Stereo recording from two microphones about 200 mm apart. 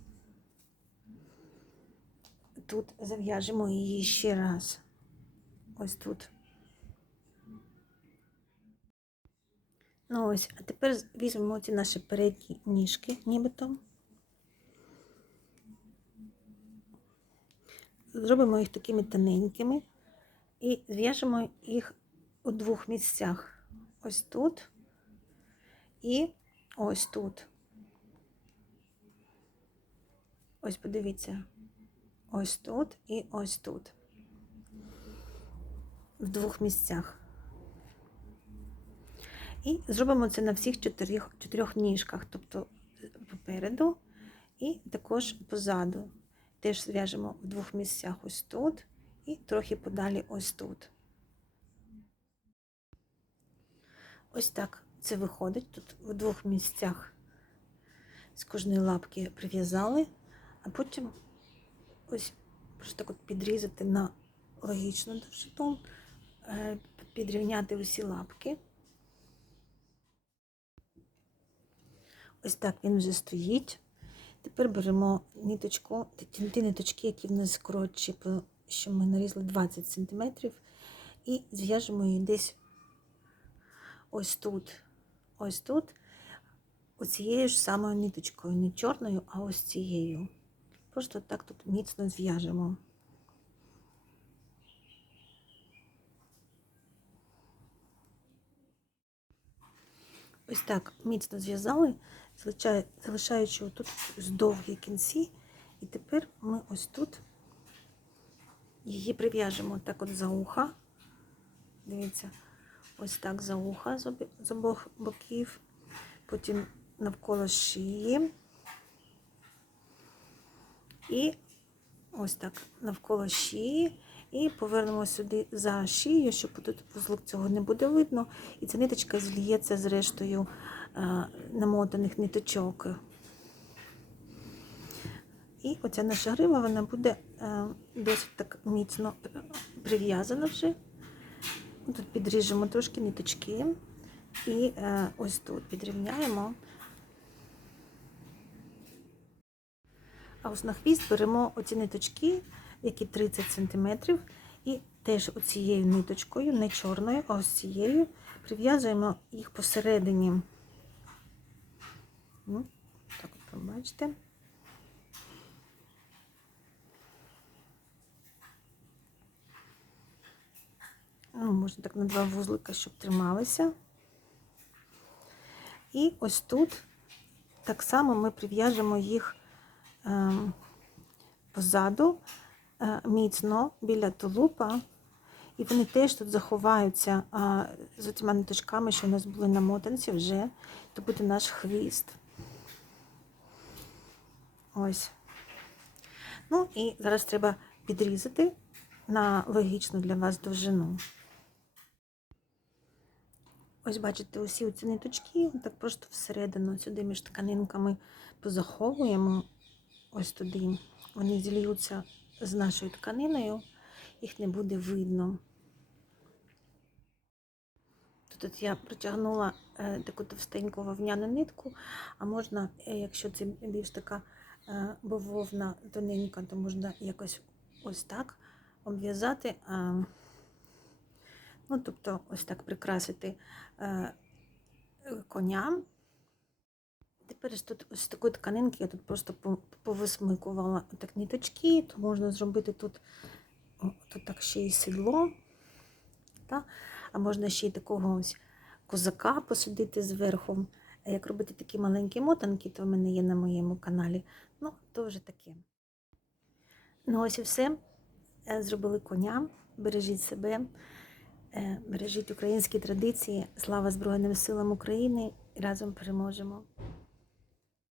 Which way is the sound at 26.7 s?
5° left (ahead or behind).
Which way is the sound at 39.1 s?
5° left (ahead or behind).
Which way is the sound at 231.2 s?
10° left (ahead or behind).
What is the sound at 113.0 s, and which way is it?
Speech, 5° left (ahead or behind).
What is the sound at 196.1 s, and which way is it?
A woman's voice, centre (ahead or behind).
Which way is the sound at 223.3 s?
10° right (ahead or behind).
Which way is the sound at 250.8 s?
10° right (ahead or behind).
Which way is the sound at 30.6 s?
5° left (ahead or behind).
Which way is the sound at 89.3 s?
5° right (ahead or behind).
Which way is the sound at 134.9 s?
10° left (ahead or behind).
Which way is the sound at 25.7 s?
5° left (ahead or behind).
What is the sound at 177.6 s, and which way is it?
Speech, 15° left (ahead or behind).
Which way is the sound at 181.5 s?
15° left (ahead or behind).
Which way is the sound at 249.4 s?
25° right (ahead or behind).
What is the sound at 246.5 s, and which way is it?
Speech, 15° left (ahead or behind).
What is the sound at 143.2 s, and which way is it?
Speech, 5° right (ahead or behind).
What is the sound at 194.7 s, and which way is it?
Speech, 10° left (ahead or behind).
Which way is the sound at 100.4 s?
5° right (ahead or behind).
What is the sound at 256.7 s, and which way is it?
A woman's voice, 5° left (ahead or behind).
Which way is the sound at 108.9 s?
5° left (ahead or behind).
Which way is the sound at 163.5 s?
15° left (ahead or behind).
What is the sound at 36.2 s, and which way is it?
A woman's voice, 20° left (ahead or behind).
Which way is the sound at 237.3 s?
5° left (ahead or behind).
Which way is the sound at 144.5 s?
10° left (ahead or behind).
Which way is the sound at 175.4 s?
10° left (ahead or behind).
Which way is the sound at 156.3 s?
15° left (ahead or behind).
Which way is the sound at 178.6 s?
15° left (ahead or behind).